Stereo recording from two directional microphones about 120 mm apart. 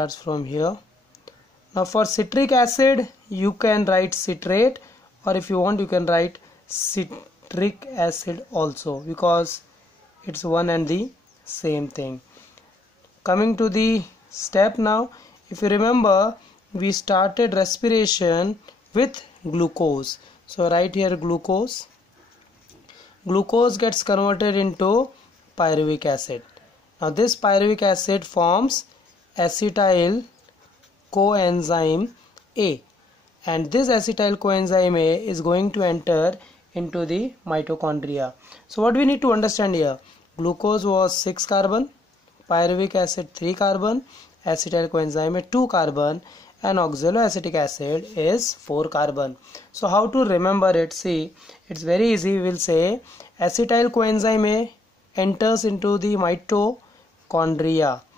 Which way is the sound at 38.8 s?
15° left (ahead or behind).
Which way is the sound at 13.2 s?
25° left (ahead or behind).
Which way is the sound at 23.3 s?
35° left (ahead or behind).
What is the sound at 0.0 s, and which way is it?
Speech, 35° left (ahead or behind).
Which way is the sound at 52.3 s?
20° left (ahead or behind).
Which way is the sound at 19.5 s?
40° left (ahead or behind).